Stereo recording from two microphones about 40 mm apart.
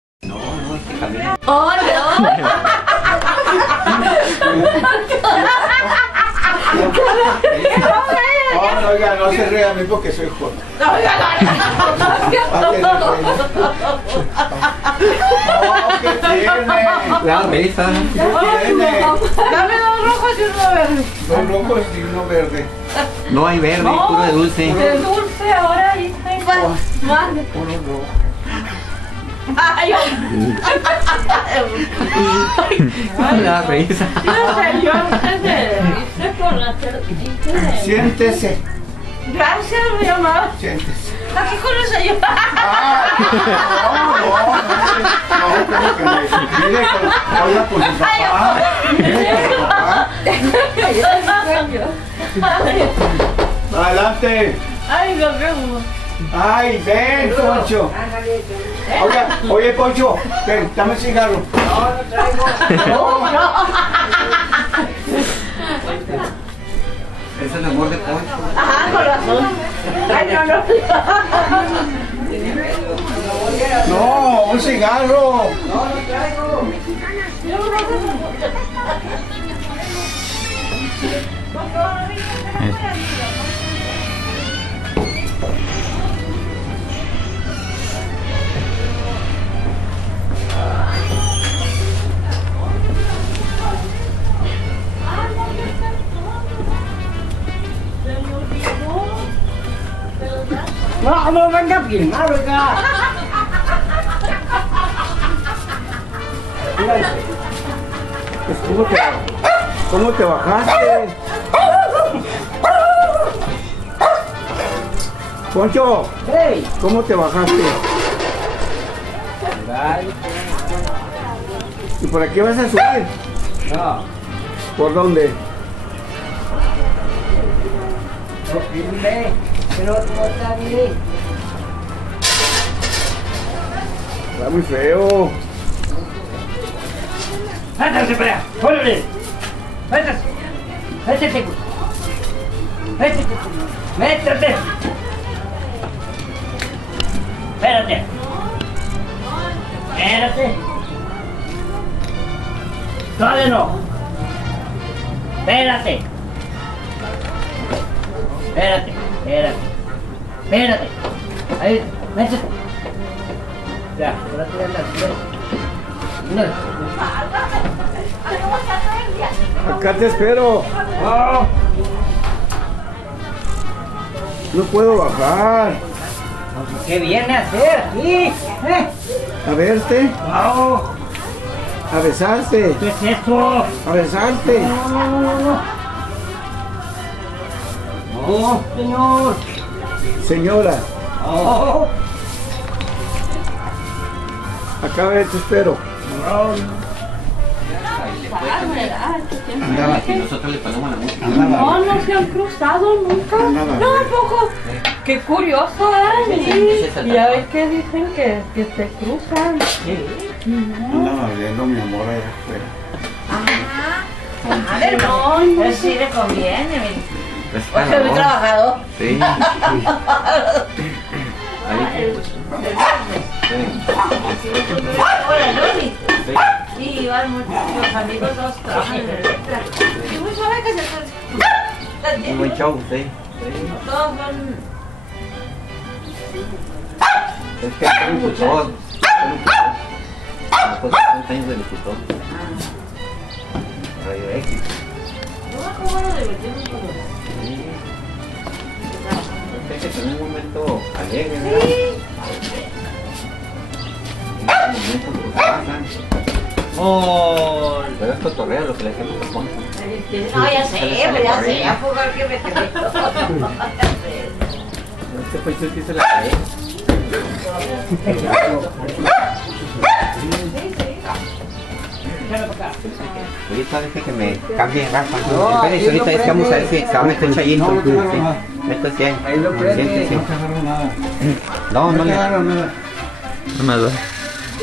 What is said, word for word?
No, no, es que camina. ¡Oh, no! No, no, ya no se ría a mí porque soy joven. No, ya no, no, ¿qué tiene? La risa. ¿Qué tiene? Dame dos rojos y uno verde. Dos rojos y uno verde. No hay verde, no, puro de dulce. De dulce ahora ahí. Mande. Uno rojo. Ay, la risa. Siéntese. Gracias, mi amor. Siéntese. Aquí con el señor. Ah, no, no, no, no, que me mire con, oiga con su papá. Mire con su papá. Adelante. Ay, lo vemos. Ay, ven, Poncho. Oiga, oye, Poncho, ven, dame el cigarro. No, no traigo. No, no. Es el amor de Poncho. Ajá, con razón. Ay, no, no. No, un cigarro. No, no traigo. No, no venga bien, no venga. Mira, ¿cómo te, cómo te bajaste? Poncho, hey, ¿cómo te bajaste? ¿Y por aquí vas a subir? No. ¿Por dónde? No firme. Pero no está bien. Está muy feo. ¡Métase para allá! ¡Órale! ¡Métase! ¡Métase! ¡Métase! ¡Métase! ¡Espérate! ¡Espérate! ¡Todavía no! ¡Espérate! ¡Espérate! Espérate, espérate, ahí, métete. Ya, ahora te dan las no. Acá te espero. Oh. No puedo bajar. ¿Qué viene a hacer aquí? ¿Eh? A verte. No. A besarte. ¿Qué es esto? A besarte. No, no, no, no, no. Oh, señor. Señora. Oh. Acá ve, te espero. No. Andaba aquí, nosotros le pagamos la música. No, no se han cruzado nunca. No, tampoco. Qué curioso, ¿eh? Sí. Ya ves que dicen que, que se cruzan. Sí. Andaba viendo mi amor allá afuera. Ajá. A ver, no, no. Sí le conviene, mi. Pues soy muy trabajador. Sí. Ahí sí, iban muchos amigos, dos trabajan en el centro. Y muy suave que se... Un buen show, sí. Todos son... Es que es un locutor. Después de treinta años de locutor. Radio X. No, ¿cómo lo divertimos con los... Que tener un momento alegre, ¿verdad? Sí. Un momento que pasan. Oh, pero es cotorreo lo que le hacemos a Poncho. No, ya sé, pero ya sé, a jugar que me quedé. Este fue el que se la cae. Ahorita dije que me cambie de raza. No, espérense, ahorita es que vamos a ver si se va a meter chayito. Esto es cien. Ahí lo prende. No te agarro nada. No, no le agarro nada. No me duele.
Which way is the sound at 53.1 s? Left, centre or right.
Centre.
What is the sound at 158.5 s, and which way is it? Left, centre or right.
Speech, centre.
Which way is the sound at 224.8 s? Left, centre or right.
Centre.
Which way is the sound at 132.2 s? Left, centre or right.
Centre.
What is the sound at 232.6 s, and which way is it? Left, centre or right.
Speech, left.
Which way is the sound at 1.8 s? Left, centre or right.
Right.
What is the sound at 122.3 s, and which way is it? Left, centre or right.
Speech, right.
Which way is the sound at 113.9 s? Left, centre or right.
Centre.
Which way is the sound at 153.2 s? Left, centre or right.
Centre.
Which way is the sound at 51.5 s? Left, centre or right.
Right.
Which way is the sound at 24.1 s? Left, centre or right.
Right.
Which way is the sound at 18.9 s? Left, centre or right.
Centre.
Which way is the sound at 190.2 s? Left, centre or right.
Right.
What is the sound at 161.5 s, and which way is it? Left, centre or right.
A woman's voice, centre.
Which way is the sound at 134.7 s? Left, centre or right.
Right.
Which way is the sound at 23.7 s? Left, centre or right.
Right.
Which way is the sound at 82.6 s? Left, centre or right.
Left.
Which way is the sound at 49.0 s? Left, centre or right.
Centre.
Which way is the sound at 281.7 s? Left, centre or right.
Centre.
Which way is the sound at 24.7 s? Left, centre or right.
Centre.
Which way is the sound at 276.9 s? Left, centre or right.
Right.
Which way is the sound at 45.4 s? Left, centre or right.
Centre.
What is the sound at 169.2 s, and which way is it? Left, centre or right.
Speech, right.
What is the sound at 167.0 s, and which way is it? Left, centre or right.
Speech, right.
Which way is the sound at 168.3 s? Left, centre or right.
Right.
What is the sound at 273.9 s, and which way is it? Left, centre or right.
Speech, right.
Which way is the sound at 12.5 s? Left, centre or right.
Centre.